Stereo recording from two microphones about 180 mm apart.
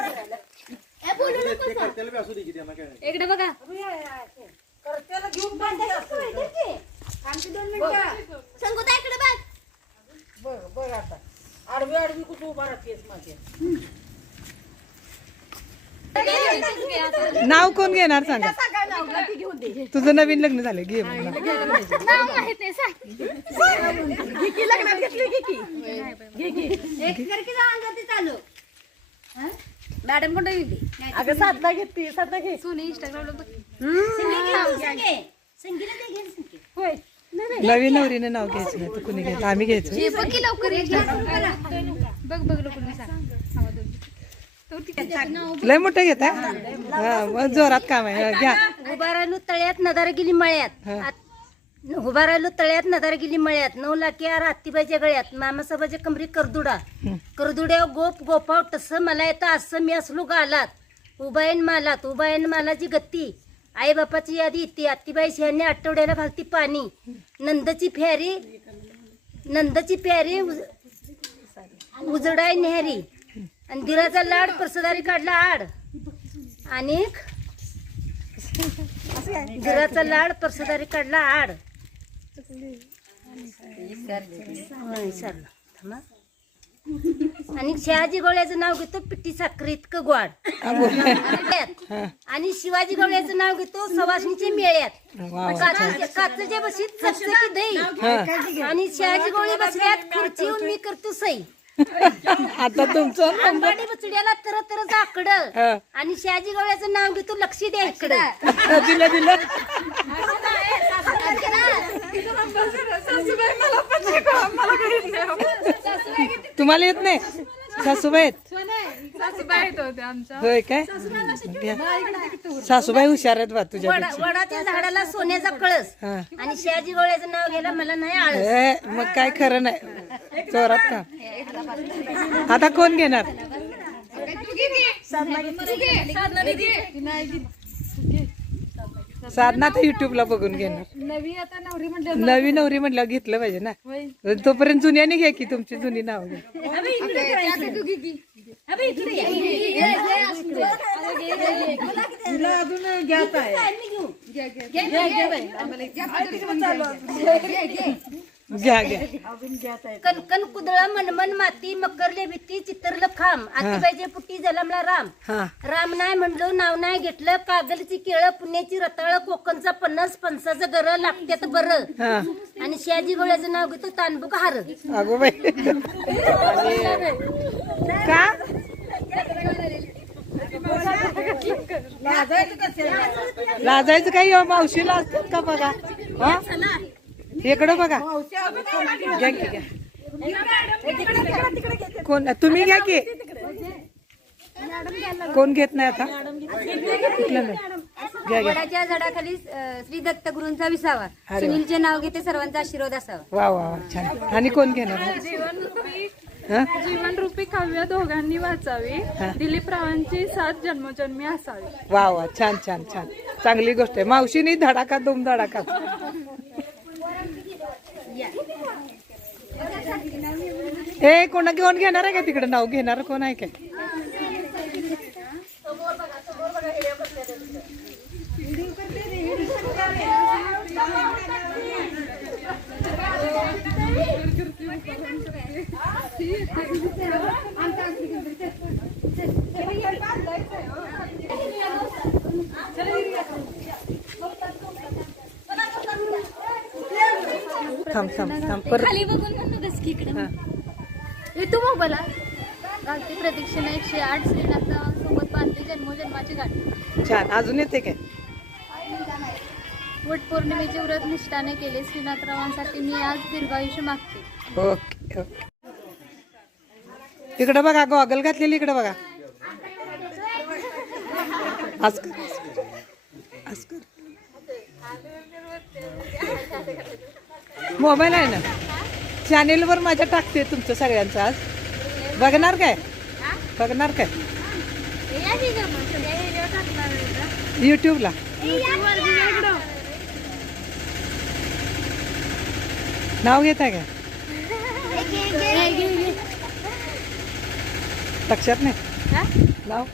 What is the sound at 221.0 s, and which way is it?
A woman's voice, 5° right (ahead or behind).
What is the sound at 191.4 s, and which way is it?
Speech, 15° right (ahead or behind).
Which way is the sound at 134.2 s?
35° left (ahead or behind).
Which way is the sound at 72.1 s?
Centre (ahead or behind).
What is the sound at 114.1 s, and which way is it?
A woman's voice, centre (ahead or behind).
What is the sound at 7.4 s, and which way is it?
Speech, 35° left (ahead or behind).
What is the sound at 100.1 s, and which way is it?
Speech, 40° left (ahead or behind).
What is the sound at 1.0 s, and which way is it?
Speech, 55° left (ahead or behind).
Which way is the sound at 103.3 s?
35° right (ahead or behind).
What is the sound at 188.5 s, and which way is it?
Speech, 65° left (ahead or behind).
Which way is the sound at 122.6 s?
Centre (ahead or behind).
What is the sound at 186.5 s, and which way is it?
Speech, 70° right (ahead or behind).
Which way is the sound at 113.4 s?
40° left (ahead or behind).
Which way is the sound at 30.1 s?
50° right (ahead or behind).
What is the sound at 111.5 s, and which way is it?
A child's voice, 25° right (ahead or behind).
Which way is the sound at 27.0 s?
60° left (ahead or behind).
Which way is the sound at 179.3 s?
50° right (ahead or behind).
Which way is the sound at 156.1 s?
35° right (ahead or behind).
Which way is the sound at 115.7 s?
50° right (ahead or behind).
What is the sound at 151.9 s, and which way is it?
Speech, 50° left (ahead or behind).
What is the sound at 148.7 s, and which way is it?
Speech, 60° left (ahead or behind).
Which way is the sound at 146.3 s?
60° left (ahead or behind).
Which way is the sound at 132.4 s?
5° right (ahead or behind).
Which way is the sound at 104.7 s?
Centre (ahead or behind).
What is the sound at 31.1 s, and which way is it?
Speech, 20° right (ahead or behind).